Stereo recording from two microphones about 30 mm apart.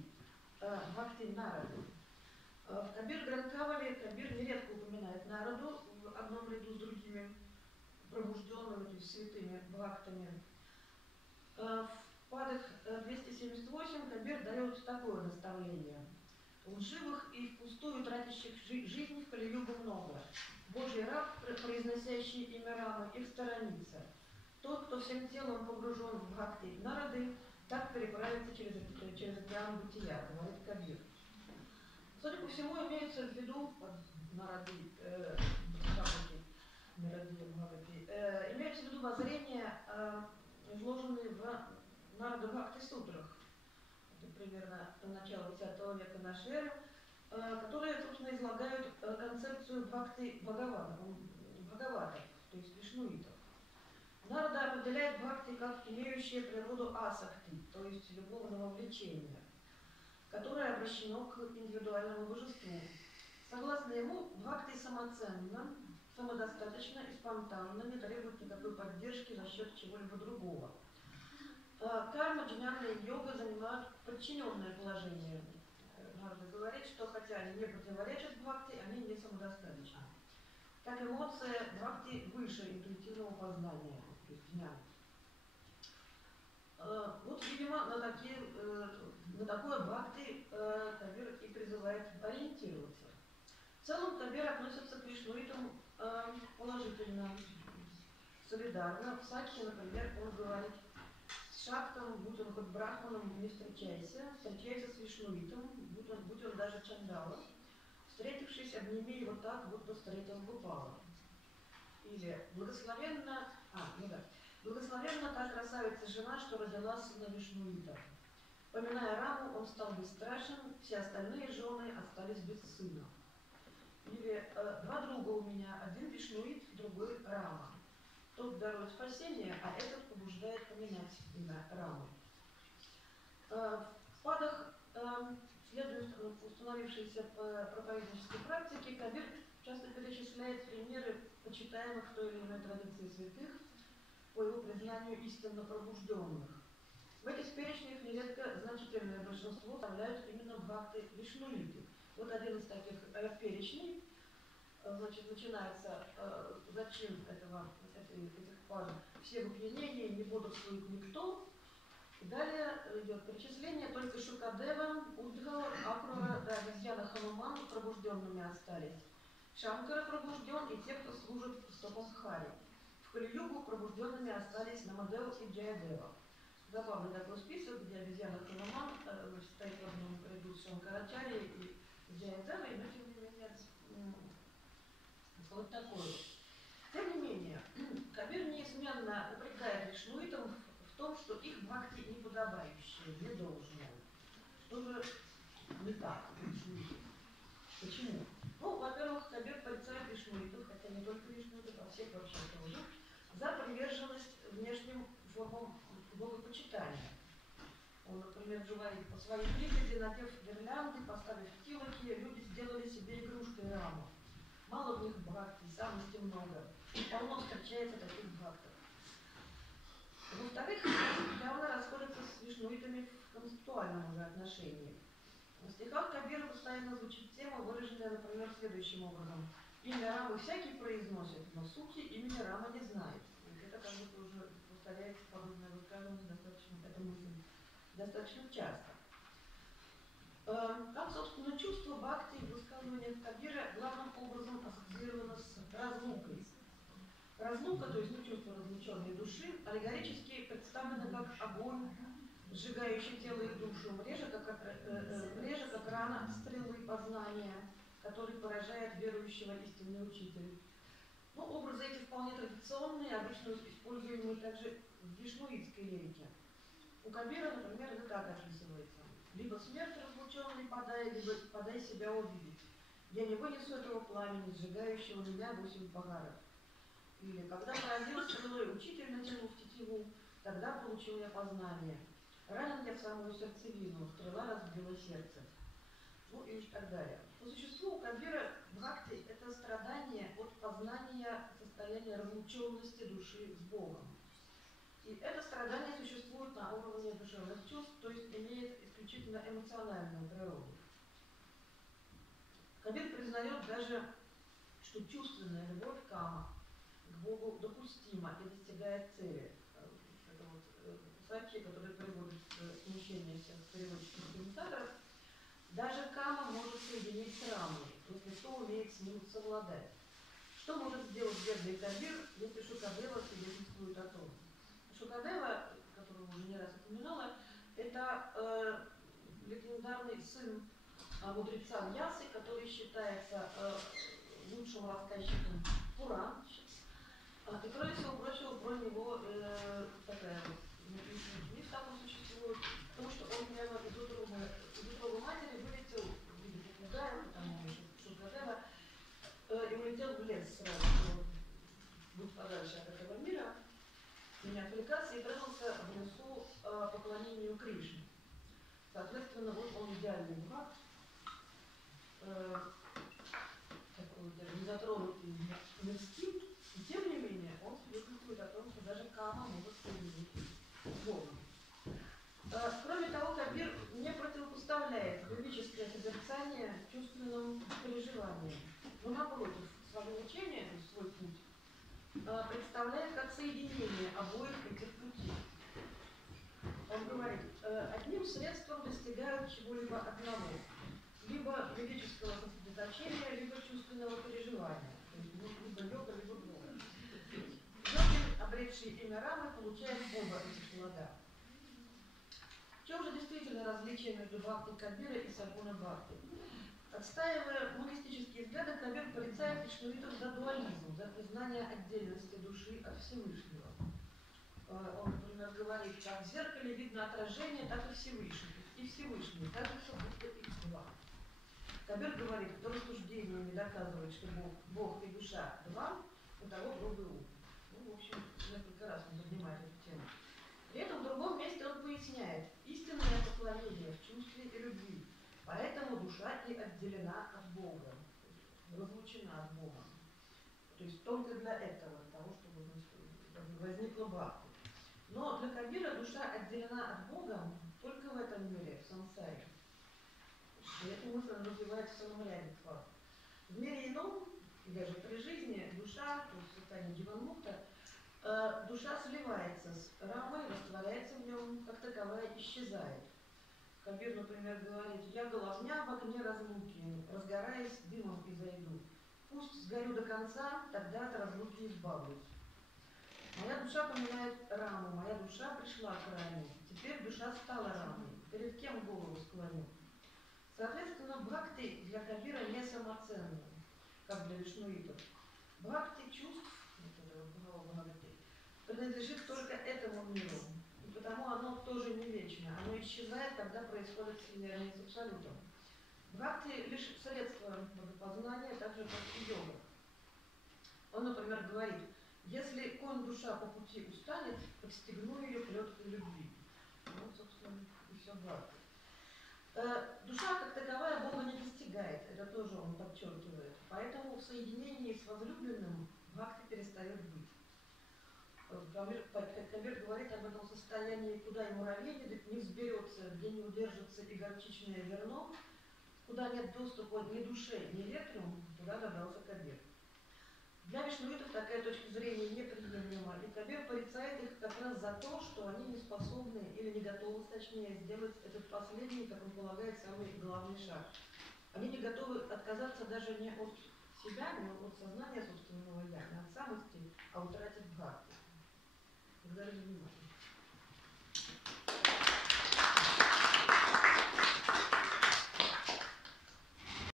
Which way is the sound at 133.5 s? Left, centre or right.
Centre.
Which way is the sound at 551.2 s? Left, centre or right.
Centre.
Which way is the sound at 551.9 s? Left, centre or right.
Centre.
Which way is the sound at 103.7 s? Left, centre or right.
Centre.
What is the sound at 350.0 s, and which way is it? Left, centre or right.
A man's voice, centre.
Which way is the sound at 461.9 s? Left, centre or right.
Centre.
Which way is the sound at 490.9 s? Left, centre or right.
Centre.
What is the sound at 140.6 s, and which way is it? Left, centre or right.
Speech, centre.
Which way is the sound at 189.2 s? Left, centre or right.
Centre.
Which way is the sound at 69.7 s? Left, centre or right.
Centre.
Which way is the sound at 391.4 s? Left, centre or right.
Centre.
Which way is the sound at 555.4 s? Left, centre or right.
Centre.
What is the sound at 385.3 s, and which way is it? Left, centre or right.
Hiss, centre.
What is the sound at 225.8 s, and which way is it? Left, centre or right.
A man's voice, centre.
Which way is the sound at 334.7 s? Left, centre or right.
Centre.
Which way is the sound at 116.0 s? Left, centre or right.
Centre.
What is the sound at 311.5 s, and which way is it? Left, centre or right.
Speech, centre.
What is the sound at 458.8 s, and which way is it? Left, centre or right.
Speech, centre.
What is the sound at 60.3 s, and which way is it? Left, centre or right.
Speech, centre.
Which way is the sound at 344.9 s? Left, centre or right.
Centre.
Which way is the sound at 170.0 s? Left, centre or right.
Centre.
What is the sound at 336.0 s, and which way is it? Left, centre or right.
Speech, centre.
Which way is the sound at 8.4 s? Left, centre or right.
Centre.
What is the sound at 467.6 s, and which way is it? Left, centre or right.
Speech, centre.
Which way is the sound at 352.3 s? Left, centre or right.
Centre.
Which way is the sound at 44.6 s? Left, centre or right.
Centre.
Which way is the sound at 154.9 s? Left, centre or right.
Centre.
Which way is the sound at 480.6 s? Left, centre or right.
Centre.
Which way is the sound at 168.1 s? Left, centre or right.
Centre.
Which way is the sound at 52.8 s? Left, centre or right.
Centre.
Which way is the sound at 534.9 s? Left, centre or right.
Centre.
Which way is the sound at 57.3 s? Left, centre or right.
Centre.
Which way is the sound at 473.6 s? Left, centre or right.
Centre.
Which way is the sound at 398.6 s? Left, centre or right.
Centre.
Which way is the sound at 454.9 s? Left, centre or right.
Centre.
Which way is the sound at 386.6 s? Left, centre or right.
Centre.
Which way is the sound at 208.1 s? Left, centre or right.
Left.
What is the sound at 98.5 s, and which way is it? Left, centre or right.
Speech, centre.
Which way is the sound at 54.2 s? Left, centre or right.
Centre.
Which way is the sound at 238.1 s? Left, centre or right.
Centre.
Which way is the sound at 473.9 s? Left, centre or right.
Centre.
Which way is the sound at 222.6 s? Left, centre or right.
Centre.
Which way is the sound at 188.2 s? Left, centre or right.
Centre.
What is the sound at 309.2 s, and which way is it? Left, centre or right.
Speech, centre.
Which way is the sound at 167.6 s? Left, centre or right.
Centre.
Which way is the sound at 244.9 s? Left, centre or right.
Centre.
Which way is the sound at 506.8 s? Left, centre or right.
Centre.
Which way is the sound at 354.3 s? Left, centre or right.
Centre.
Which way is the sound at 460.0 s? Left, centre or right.
Centre.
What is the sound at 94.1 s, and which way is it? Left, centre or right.
Speech, centre.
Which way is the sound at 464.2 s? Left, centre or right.
Centre.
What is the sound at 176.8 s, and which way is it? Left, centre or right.
Speech, centre.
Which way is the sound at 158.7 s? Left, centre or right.
Centre.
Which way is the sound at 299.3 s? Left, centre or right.
Centre.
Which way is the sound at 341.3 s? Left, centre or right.
Centre.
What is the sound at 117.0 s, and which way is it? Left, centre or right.
Speech, centre.